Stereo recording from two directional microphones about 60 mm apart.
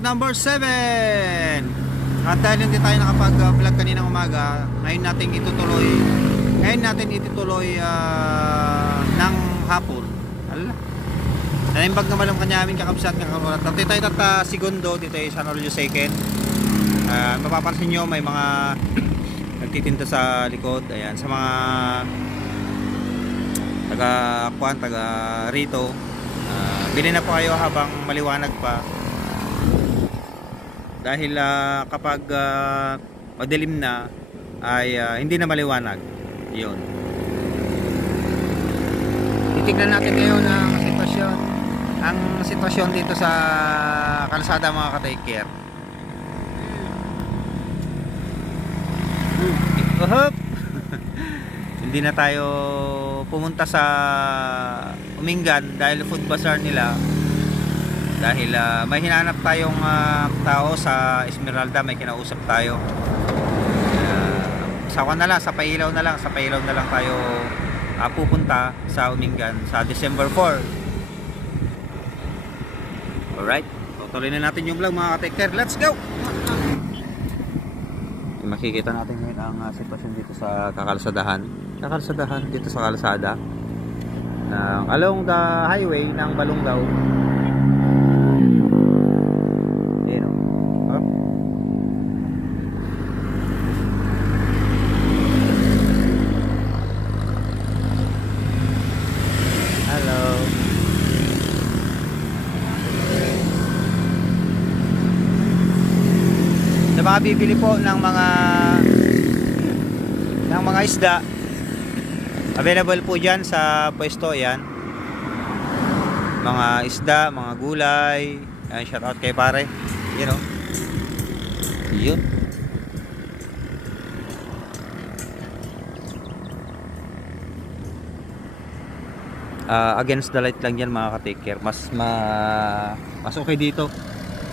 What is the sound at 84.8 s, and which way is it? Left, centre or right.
Speech, right.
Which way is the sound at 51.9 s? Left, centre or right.
Centre.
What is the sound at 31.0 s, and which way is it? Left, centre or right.
Speech, centre.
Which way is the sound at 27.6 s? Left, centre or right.
Centre.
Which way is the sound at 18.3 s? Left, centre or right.
Centre.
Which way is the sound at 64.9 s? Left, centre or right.
Centre.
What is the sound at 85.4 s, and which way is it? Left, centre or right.
Speech, right.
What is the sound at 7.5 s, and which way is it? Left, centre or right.
Vehicle, centre.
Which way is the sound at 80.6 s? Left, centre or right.
Right.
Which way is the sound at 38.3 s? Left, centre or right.
Centre.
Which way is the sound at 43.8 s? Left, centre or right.
Centre.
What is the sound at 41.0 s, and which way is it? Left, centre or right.
Vehicle, centre.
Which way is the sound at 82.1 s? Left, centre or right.
Centre.